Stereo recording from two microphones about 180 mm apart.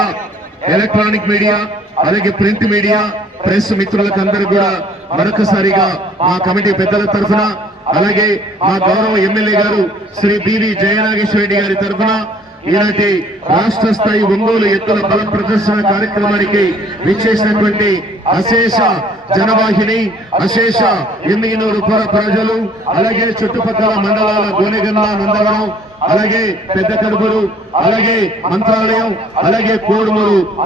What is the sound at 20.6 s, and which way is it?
A man's voice, 20° right (ahead or behind).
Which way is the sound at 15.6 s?
20° right (ahead or behind).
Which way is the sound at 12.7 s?
20° right (ahead or behind).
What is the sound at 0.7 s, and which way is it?
A man's voice, 25° right (ahead or behind).